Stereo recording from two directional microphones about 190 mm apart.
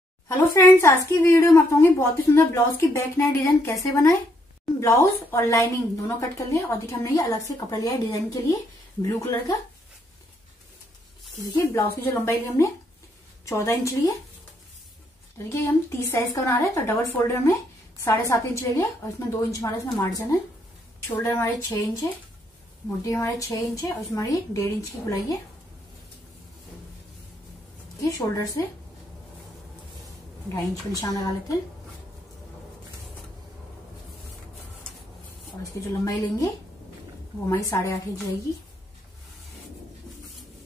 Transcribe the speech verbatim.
Hello friends, आज की video में बताऊंगी बहुत ही सुंदर ब्लाउज की बैक नेक डिजाइन कैसे बनाए। ब्लाउज और लाइनिंग दोनों कट कर लिया और देखिए हमने ये अलग से कपड़ा लिया है डिजाइन के लिए ब्लू कलर का। देखिए ब्लाउज की जो लंबाई ली हमने चौदह इंच ली है। देखिए हम तीस साइज का बना रहे हैं तो डबल फोल्डर में साढ़े सात इंच ले लिया और इसमें दो इंच हमारे इसमें मार्जिन है। शोल्डर हमारे छह इंच है, मुड्डी हमारे छह इंच है और इसमें हमारी डेढ़ इंच की गुलाई है। ये शोल्डर से ढाई इंच का निशान लगा लेते हैं और इसकी जो लंबाई लेंगे वो हमारी साढ़े आठ इंच रहेगी।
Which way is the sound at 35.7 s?
15° left (ahead or behind).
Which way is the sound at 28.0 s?
15° left (ahead or behind).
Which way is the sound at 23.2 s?
15° left (ahead or behind).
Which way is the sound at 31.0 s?
20° left (ahead or behind).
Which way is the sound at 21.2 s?
15° left (ahead or behind).